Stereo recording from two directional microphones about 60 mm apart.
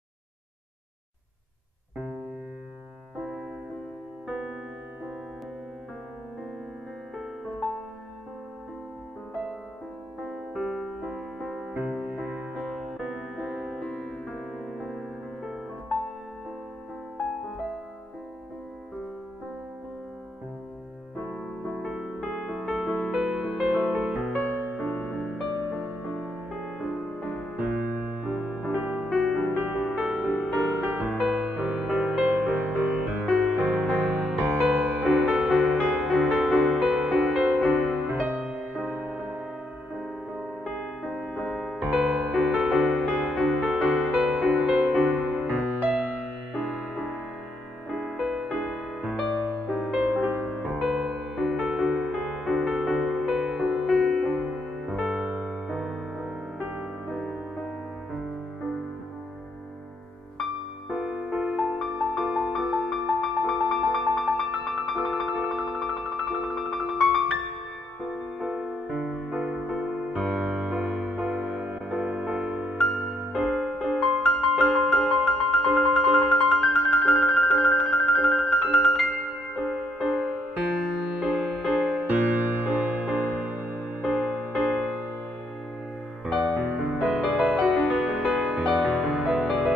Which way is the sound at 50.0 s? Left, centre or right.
Centre.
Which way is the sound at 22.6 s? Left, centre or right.
Centre.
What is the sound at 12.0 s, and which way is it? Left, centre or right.
Music, centre.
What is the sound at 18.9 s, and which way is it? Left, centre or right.
Music, centre.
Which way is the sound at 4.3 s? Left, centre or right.
Centre.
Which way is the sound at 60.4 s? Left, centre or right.
Centre.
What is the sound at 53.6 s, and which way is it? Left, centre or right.
Music, centre.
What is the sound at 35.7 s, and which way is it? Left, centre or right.
Music, centre.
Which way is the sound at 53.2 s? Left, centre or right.
Centre.